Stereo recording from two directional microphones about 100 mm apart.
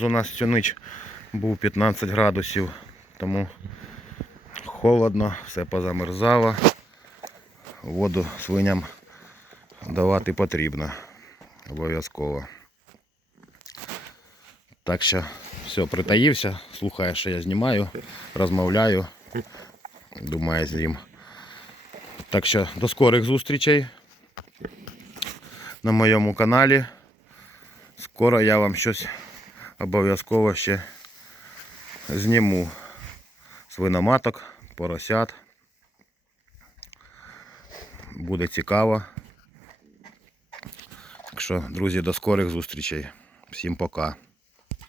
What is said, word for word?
У нас цю ніч був п'ятнадцять градусів, тому холодно, все позамерзало. Воду свиням давати потрібно, обов'язково. Так що все, притаївся, слухає, що я знімаю, розмовляю, думаю з ним. Так що до скорих зустрічей на моєму каналі. Скоро я вам щось обов'язково ще зніму. Свиноматок, поросят. Буде цікаво. Так що, друзі, до скорих зустрічей. Всім пока.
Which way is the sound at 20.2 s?
50° left (ahead or behind).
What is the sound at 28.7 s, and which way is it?
Speech, 30° left (ahead or behind).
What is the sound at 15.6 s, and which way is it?
Speech, 55° left (ahead or behind).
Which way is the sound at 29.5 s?
20° left (ahead or behind).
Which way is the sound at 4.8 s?
90° left.